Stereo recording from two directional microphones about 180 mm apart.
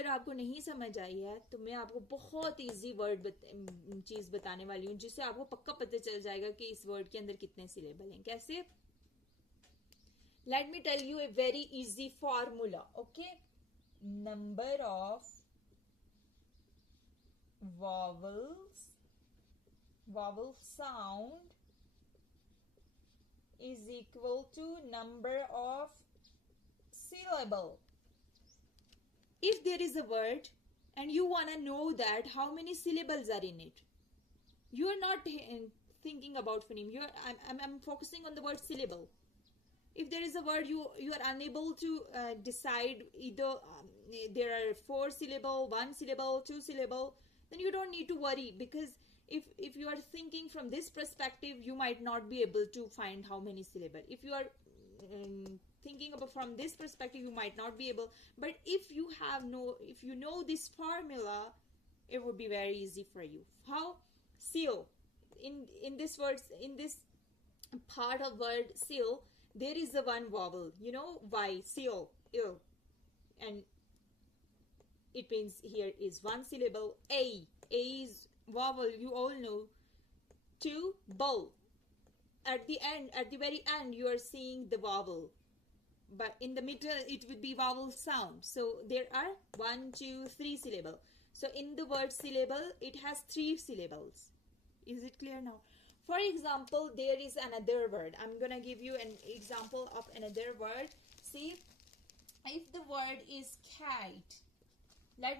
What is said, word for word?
अगर आपको नहीं समझ आई है तो मैं आपको बहुत इजी वर्ड बत, चीज बताने वाली हूँ जिससे आपको पक्का पता चल जाएगा कि इस वर्ड के अंदर कितने सिलेबल हैं। कैसे? Let me tell U a very easy formula. Okay, number of vowels vowel sound is equal to number of syllable. If there is a word and you want to know that how many syllables are in it, you are not thinking about phoneme, you are I'm, I'm, I'm focusing on the word syllable. If there is a word you you are unable to uh, decide either um, there are four syllable, one syllable, two syllable, then you don't need to worry, because if if you are thinking from this perspective, you might not be able to find how many syllable. If you are um, thinking about from this perspective, you might not be able. But if you have no, if you know this formula, it would be very easy for you. How? Seal. In in this words, in this part of word seal, there is the one vowel. You know why? Seal. Ill. And it means here is one syllable. A. A is vowel, you all know. Two, bowl. At the end, at the very end, you are seeing the vowel. But in the middle, it would be vowel sound. So there are one, two, three syllable. So in the word syllable, it has three syllables. Is it clear now? For example, there is another word. I'm going to give you an example of another word. See, if the word is kite, let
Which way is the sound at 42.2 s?
35° left (ahead or behind).